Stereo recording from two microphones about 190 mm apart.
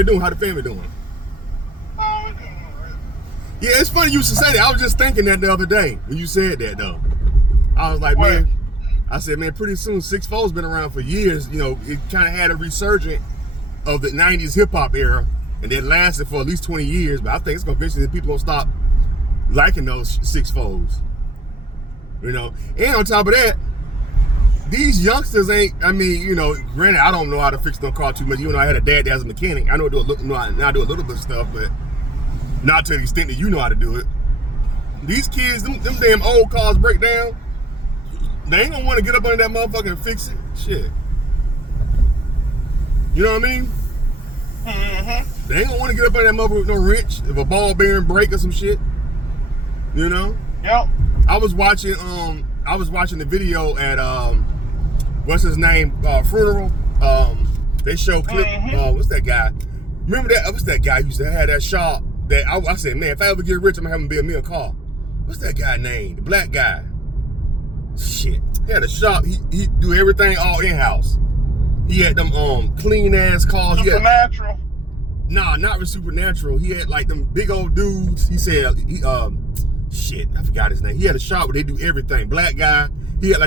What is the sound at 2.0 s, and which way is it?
Vehicle, 35° left (ahead or behind).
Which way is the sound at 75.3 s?
25° right (ahead or behind).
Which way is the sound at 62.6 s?
25° right (ahead or behind).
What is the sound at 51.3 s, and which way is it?
Speech, 25° right (ahead or behind).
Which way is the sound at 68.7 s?
25° right (ahead or behind).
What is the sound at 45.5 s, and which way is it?
Speech, 30° right (ahead or behind).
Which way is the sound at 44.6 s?
35° left (ahead or behind).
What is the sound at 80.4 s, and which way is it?
Speech, 30° right (ahead or behind).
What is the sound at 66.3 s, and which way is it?
Speech, 25° right (ahead or behind).